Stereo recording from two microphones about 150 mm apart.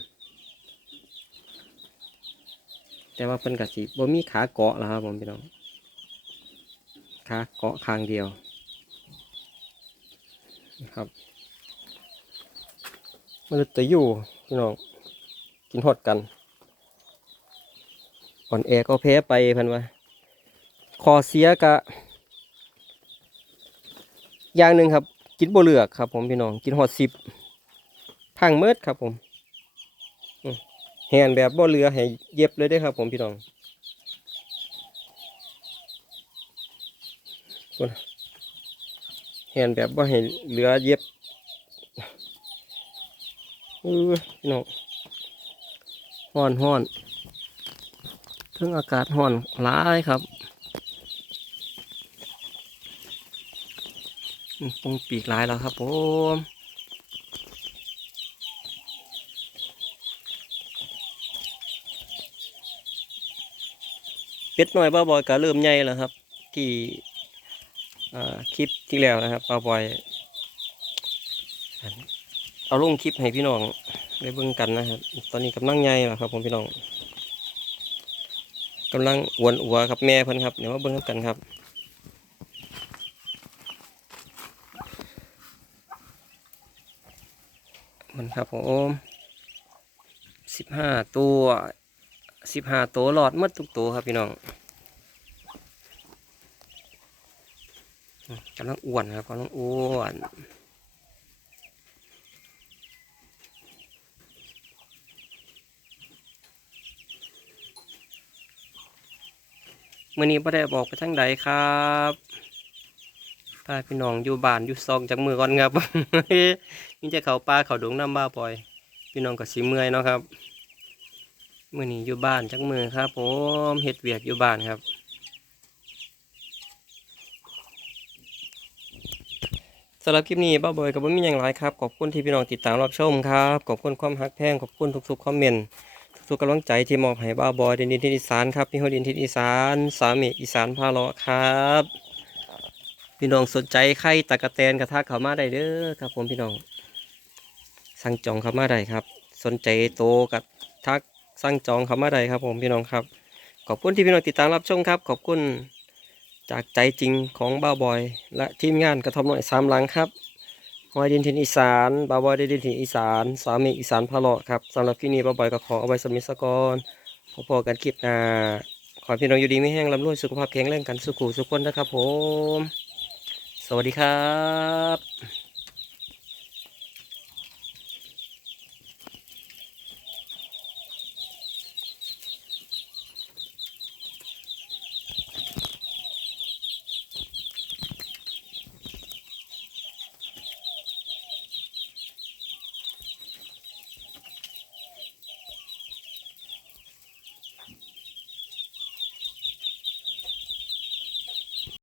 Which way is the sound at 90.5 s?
10° right (ahead or behind).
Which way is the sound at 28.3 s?
10° left (ahead or behind).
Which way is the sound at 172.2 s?
20° left (ahead or behind).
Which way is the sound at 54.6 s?
10° left (ahead or behind).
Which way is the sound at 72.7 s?
5° left (ahead or behind).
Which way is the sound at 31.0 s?
15° left (ahead or behind).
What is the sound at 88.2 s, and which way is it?
Speech, 10° right (ahead or behind).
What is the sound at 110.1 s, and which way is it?
Speech, 10° right (ahead or behind).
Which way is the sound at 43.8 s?
20° left (ahead or behind).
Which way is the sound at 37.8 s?
10° left (ahead or behind).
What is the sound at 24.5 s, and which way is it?
Speech, centre (ahead or behind).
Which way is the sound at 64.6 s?
10° left (ahead or behind).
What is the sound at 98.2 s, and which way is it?
Speech, centre (ahead or behind).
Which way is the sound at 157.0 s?
5° right (ahead or behind).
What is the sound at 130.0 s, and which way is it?
Speech, centre (ahead or behind).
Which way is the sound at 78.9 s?
Centre (ahead or behind).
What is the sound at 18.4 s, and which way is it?
Speech, 20° left (ahead or behind).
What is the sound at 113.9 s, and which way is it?
Speech, centre (ahead or behind).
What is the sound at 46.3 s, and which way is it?
Speech, 5° left (ahead or behind).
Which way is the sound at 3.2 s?
15° left (ahead or behind).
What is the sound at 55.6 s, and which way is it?
Bird, 20° left (ahead or behind).